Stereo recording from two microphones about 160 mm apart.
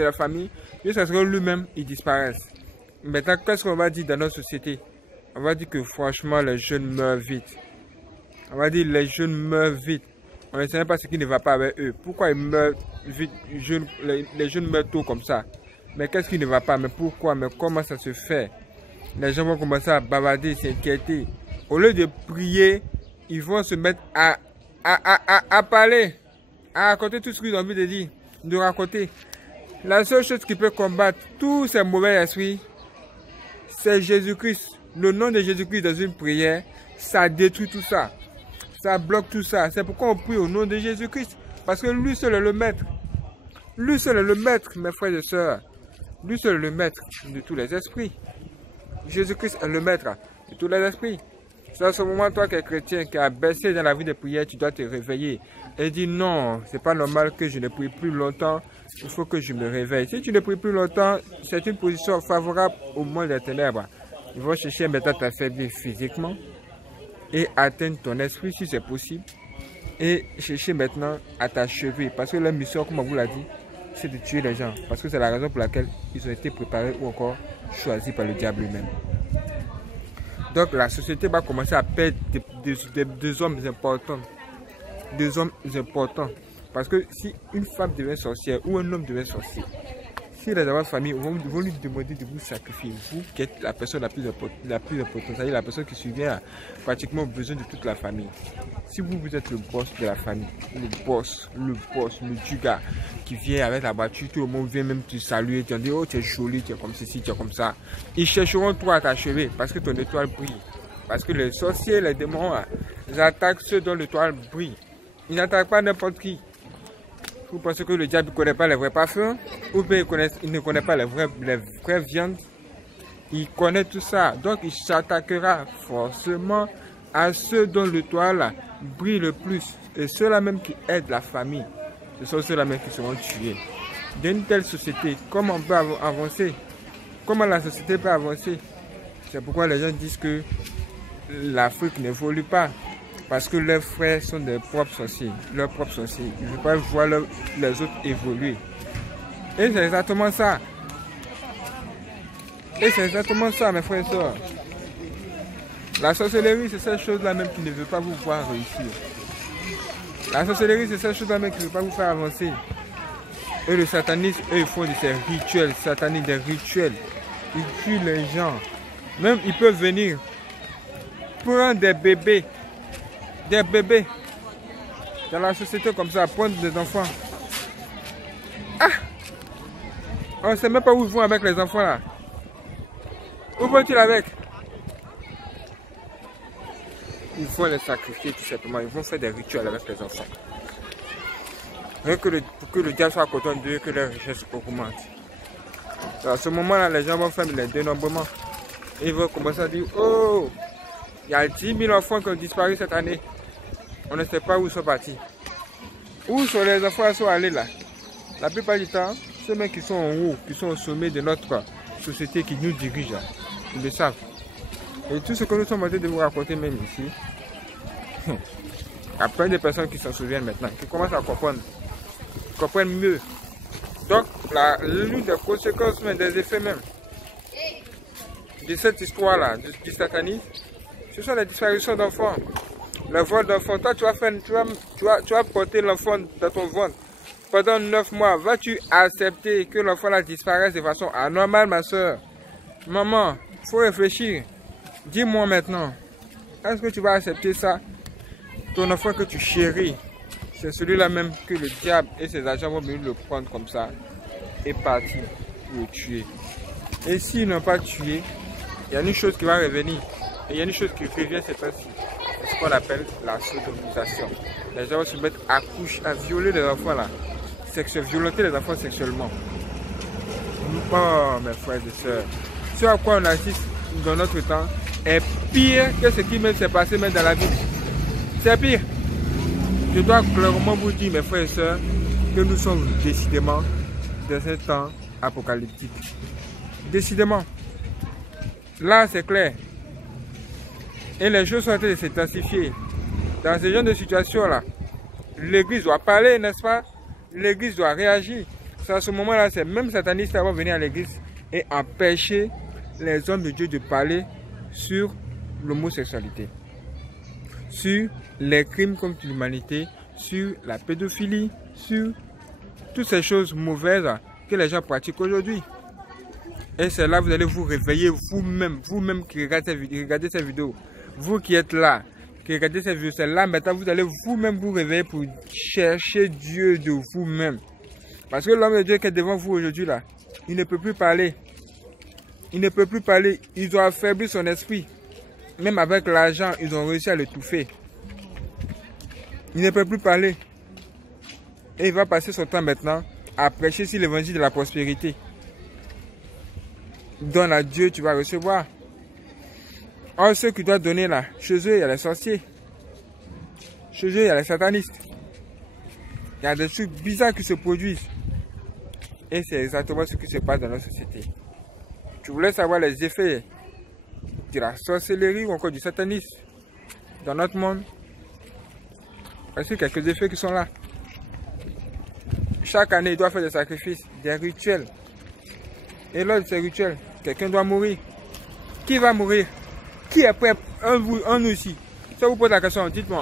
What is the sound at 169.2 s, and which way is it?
Speech, 10° right (ahead or behind).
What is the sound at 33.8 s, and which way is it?
Speech, 15° right (ahead or behind).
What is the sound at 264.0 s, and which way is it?
Speech, 10° right (ahead or behind).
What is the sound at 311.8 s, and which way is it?
Speech, 25° right (ahead or behind).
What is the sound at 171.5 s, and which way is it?
Speech, 15° right (ahead or behind).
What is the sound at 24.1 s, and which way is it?
Speech, 10° right (ahead or behind).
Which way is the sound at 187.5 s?
30° right (ahead or behind).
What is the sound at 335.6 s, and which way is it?
Speech, 10° right (ahead or behind).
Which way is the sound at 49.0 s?
20° right (ahead or behind).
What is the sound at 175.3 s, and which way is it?
Speech, 15° right (ahead or behind).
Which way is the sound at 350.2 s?
15° right (ahead or behind).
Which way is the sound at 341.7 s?
15° right (ahead or behind).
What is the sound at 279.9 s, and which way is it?
Speech, 10° right (ahead or behind).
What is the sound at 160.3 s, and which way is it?
Speech, 10° right (ahead or behind).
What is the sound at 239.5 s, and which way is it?
Speech, 10° right (ahead or behind).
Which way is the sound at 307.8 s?
10° right (ahead or behind).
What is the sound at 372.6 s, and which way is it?
Speech, 10° right (ahead or behind).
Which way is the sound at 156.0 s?
10° right (ahead or behind).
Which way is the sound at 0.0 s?
10° right (ahead or behind).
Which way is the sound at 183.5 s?
10° right (ahead or behind).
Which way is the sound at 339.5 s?
15° right (ahead or behind).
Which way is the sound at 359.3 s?
15° right (ahead or behind).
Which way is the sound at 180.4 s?
15° right (ahead or behind).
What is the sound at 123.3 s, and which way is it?
Speech, 10° right (ahead or behind).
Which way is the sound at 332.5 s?
15° right (ahead or behind).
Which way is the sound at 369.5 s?
10° right (ahead or behind).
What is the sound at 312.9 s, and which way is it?
A man's voice, 10° right (ahead or behind).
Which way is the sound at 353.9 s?
30° right (ahead or behind).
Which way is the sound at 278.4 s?
10° right (ahead or behind).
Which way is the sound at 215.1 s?
25° right (ahead or behind).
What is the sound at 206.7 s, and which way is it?
Speech, 10° right (ahead or behind).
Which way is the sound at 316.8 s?
5° right (ahead or behind).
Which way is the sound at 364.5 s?
15° right (ahead or behind).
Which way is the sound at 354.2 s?
15° right (ahead or behind).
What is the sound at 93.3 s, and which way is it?
A man's voice, 5° right (ahead or behind).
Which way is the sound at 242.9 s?
10° right (ahead or behind).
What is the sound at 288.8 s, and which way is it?
Speech, 10° right (ahead or behind).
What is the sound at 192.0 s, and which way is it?
Speech, 15° right (ahead or behind).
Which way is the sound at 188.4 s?
15° right (ahead or behind).